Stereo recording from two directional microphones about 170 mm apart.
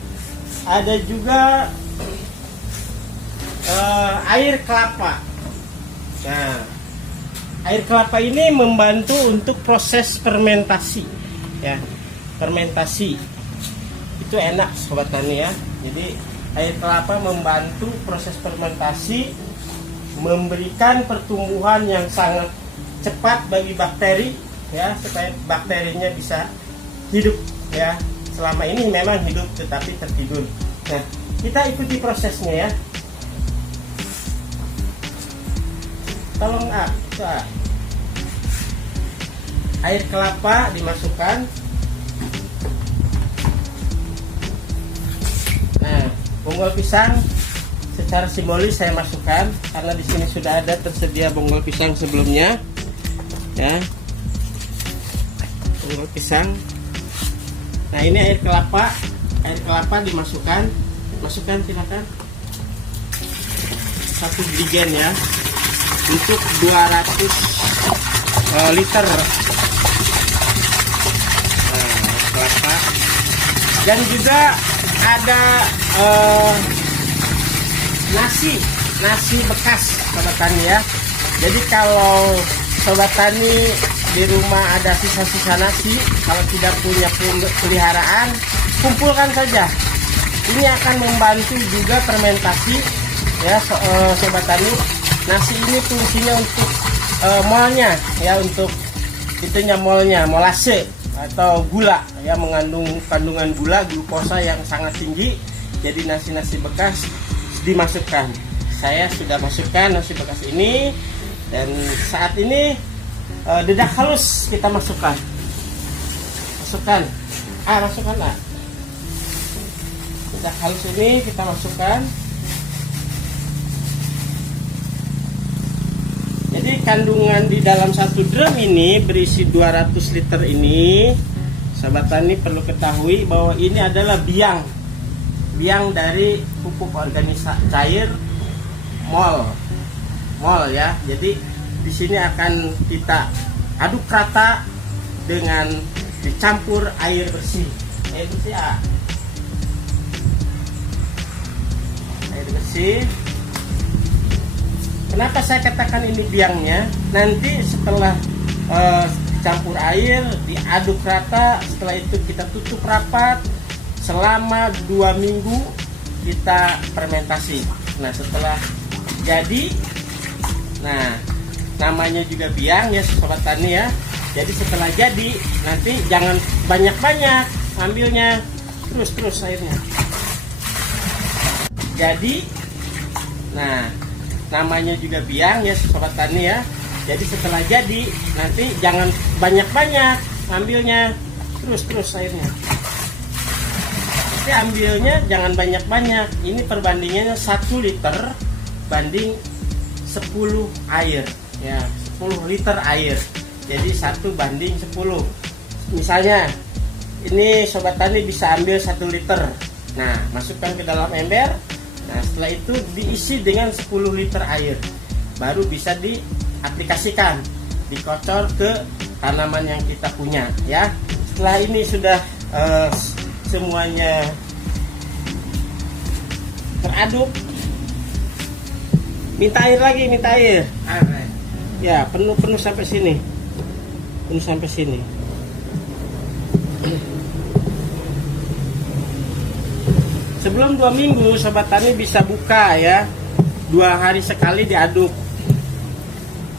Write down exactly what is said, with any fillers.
Ada juga uh, air kelapa. Nah, air kelapa ini membantu untuk proses fermentasi, ya. Fermentasi itu enak sobat tani ya. Jadi air kelapa membantu proses fermentasi, memberikan pertumbuhan yang sangat cepat bagi bakteri, ya, supaya bakterinya bisa hidup, ya. Selama ini memang hidup tetapi tertidur. Nah, kita ikuti prosesnya ya. Tolong ah, ah. Air kelapa dimasukkan. Nah, bonggol pisang secara simbolis saya masukkan karena di sini sudah ada tersedia bonggol pisang sebelumnya, ya. Bonggol pisang. Nah, ini air kelapa, air kelapa dimasukkan, masukkan silakan. Satu birigen ya, untuk dua ratus uh, liter. Nah, kelapa. Dan juga ada uh, nasi, nasi bekas sobat tani ya. Jadi kalau sobat tani di rumah ada sisa-sisa nasi, kalau tidak punya peliharaan, kumpulkan saja. Ini akan membantu juga fermentasi ya so, uh, sobat tani. Nasi ini fungsinya untuk uh, molnya ya, untuk itunya molnya, molase atau gula ya, mengandung kandungan gula, glukosa yang sangat tinggi. Jadi nasi-nasi bekas dimasukkan. Saya sudah masukkan nasi bekas ini, dan saat ini Uh, dedak halus kita masukkan, masukkan, ah masukkan ah, dedak halus ini kita masukkan. Jadi kandungan di dalam satu drum ini berisi dua ratus liter ini, sahabat tani perlu ketahui bahwa ini adalah biang, biang dari pupuk organik cair mol, mol ya. Jadi di sini akan kita aduk rata dengan dicampur air bersih, air bersih ah. air bersih. Kenapa saya katakan ini biangnya? Nanti setelah uh, dicampur air, diaduk rata, setelah itu kita tutup rapat selama dua minggu kita fermentasi. Nah, setelah jadi, nah namanya juga biang ya sobat tani ya. Jadi setelah jadi nanti jangan banyak-banyak ambilnya, terus-terus airnya. Jadi nah namanya juga biang ya sobat tani ya. Jadi setelah jadi nanti jangan banyak-banyak ambilnya, terus-terus airnya. Tapi ambilnya jangan banyak-banyak. Ini perbandingannya satu liter banding sepuluh air. Ya, sepuluh liter air. Jadi satu banding sepuluh. Misalnya ini sobat tani bisa ambil satu liter. Nah, masukkan ke dalam ember. Nah, setelah itu diisi dengan sepuluh liter air. Baru bisa diaplikasikan, dikocor ke tanaman yang kita punya ya. Setelah ini sudah uh, semuanya teraduk, minta air lagi, minta air. Ya, penuh penuh sampai sini, penuh sampai sini. Sebelum dua minggu, sobat tani bisa buka ya, dua hari sekali diaduk.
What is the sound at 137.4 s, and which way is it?
A woman's voice, 15° right (ahead or behind).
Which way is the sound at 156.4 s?
20° right (ahead or behind).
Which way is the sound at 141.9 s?
15° right (ahead or behind).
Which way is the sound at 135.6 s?
20° right (ahead or behind).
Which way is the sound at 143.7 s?
15° right (ahead or behind).